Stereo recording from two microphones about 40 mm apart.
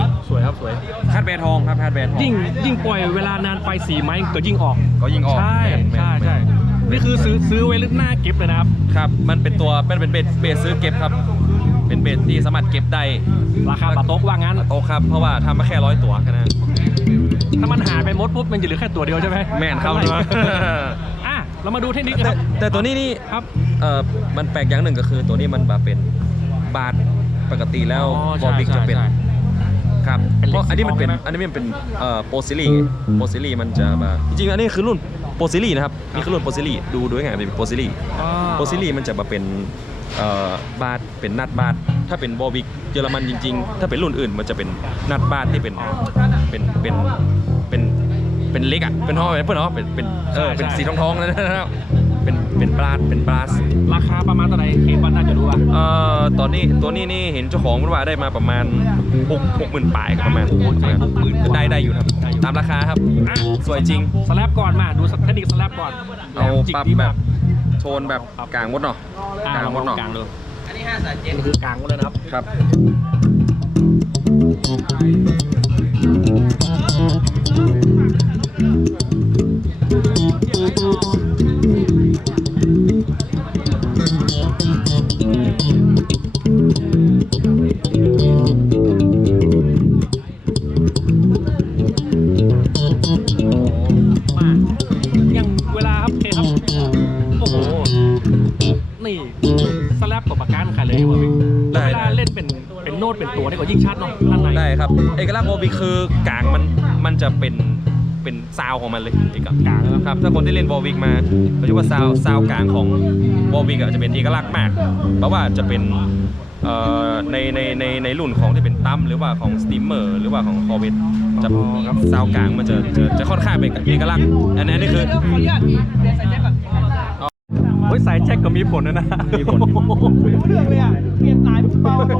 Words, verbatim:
สวยครับสวยคาดแบร์ทองครับคาดแบร์ทองยิ่งยิ่งปล่อยเวลานานไปสีไม้ก็ยิ่งออกก็ยิ่งออกใช่ใช่ใช่นี่คือซื้อซื้อไว้ลึกหน้าเก็บเลยนะครับครับมันเป็นตัวเป็นเป็นเบสเบสซื้อเก็บครับเป็นเบสที่สามารถเก็บได้ราคาปะโต๊ะว่างั้นโต๊ะครับเพราะว่าทำมาแค่ร้อยตัวแค่นั้นถ้ามันหายไปมดปุ๊บมันจะเหลือแค่ตัวเดียวใช่ไหมแม่นครับอ่ะเรามาดูเทคนิคครับแต่ตัวนี้นี่ครับเอ่อมันแปลกอย่างหนึ่งก็คือตัวนี้มันแบบเป็นบาทปกติแล้วบอลบิ๊กจะเป็นครับเพราะอันนี้มันเป็นอันนี้มันเป็นเอ่อโปรซิลี่โปรซิลี่มันจะแบบจริงๆอันนี้คือรุ่นโปรซิลี่นะครับนี่คือรุ่นโปรซิลี่ดูดูยังไงเป็นโปรซิลี่โปรซิลี่มันจะมาเป็นเอ่อบาทเป็นนัดบาทถ้าเป็นบอลบิ๊กเยอรมันจริงๆถ้าเป็นรุ่นอื่นมันจะเป็นนัดบาทที่เป็นเป็นเป็นเป็นเป็นเล็กอ่ะเป็นห่อเป็นเพื่อนเนาะเป็นเป็นเออเป็นสีทองทองนะครับเป็นเป็นบาทเป็นบาสราคาประมาณเท่าไหร่เคบันน่าจะรู้ป่ะเอ่อตอนนี้ตัวนี้นี่เห็นเจ้าของมันว่าได้มาประมาณหกหกหมื่นปลายประมาณหกหมื่นได้ได้อยู่ครับตามราคาครับสวยจริงสแลปก่อนมาดูเทคนิคสแลปก่อนเอาปรับแบบโทนแบบกลางมดเนาะกลางมดเนาะกลางเลยอันนี้ห้าสายเจ็ดคือกลางมดเลยนะครับครับยังเวลาครับเทครับโอ้โหนี่สแลปกับปากกาใครเลยวะพี่เวลาเล่นเป็นเป็นโน้ตเป็นตัวนี่ก็ยิ่งชัดเนาะด้านในได้ครับเอกลักษณ์โอบิคือกลางมันมันจะเป็นเป็นซาวของมันเลยเอกลักษณ์กลางครับถ้าคนที่เล่นวอลวิกมาเราคิดว่าซาวซาวกลางของวอลวิกจะเป็นเอกลักษณ์มากเพราะว่าจะเป็นในในในในรุ่นของที่เป็นตั้มหรือว่าของสตีมเมอร์หรือว่าของคอเวตจะซาวกลางมันจะจะจะค่อนข้างเป็นเอกลักษณ์อันนี้นี่คือเฮ้ยสายแจ็คก็มีผลนะนะมีผลเรื่องเลยอ่ะเปลี่ยนสายเบา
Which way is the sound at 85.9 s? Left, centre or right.
Right.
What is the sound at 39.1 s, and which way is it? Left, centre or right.
Speech, right.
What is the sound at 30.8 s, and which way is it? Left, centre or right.
Speech, right.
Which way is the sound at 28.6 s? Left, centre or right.
Centre.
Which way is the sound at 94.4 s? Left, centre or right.
Right.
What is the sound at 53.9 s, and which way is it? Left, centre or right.
Speech, right.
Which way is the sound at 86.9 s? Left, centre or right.
Right.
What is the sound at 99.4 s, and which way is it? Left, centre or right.
Music, centre.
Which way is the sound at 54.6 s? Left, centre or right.
Right.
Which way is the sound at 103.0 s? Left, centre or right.
Right.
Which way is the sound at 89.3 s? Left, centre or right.
Right.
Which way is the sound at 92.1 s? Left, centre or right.
Right.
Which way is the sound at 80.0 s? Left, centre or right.
Centre.